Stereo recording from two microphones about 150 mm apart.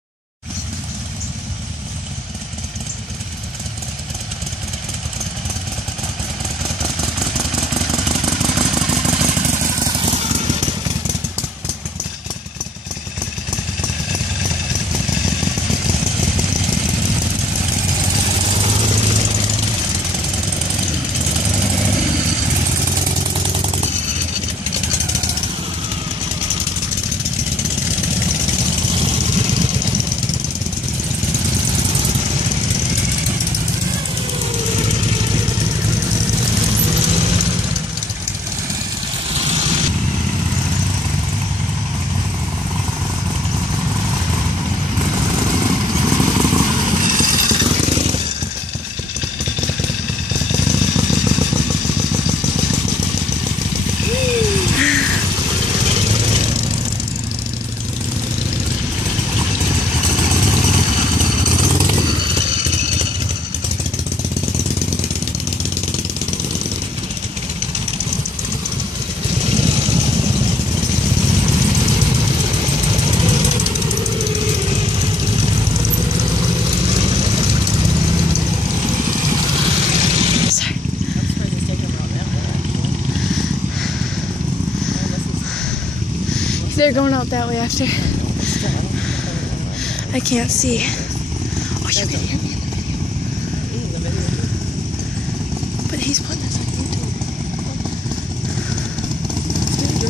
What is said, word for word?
They're going out that way after. I can't see. Oh, you can hear me in the video. But he's putting this on YouTube.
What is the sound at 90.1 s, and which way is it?
A woman's voice, 5° left (ahead or behind).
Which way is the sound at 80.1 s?
35° right (ahead or behind).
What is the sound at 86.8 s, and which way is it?
Speech, 30° left (ahead or behind).